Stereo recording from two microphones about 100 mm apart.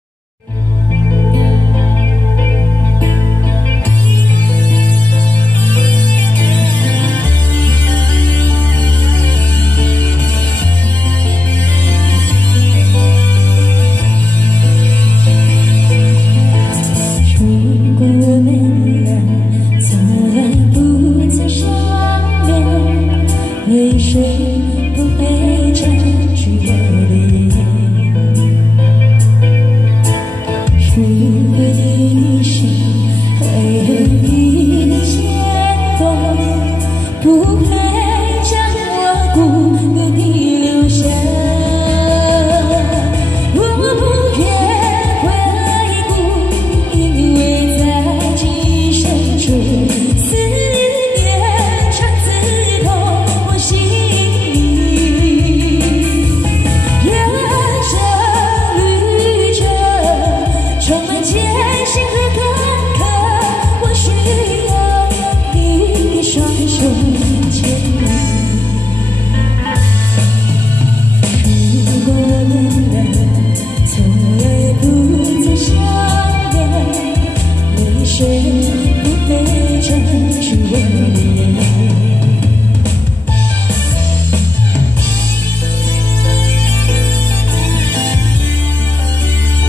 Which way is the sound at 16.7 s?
15° left (ahead or behind).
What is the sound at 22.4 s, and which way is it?
Music, 15° left (ahead or behind).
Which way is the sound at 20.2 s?
15° left (ahead or behind).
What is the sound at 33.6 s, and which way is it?
Music, 15° left (ahead or behind).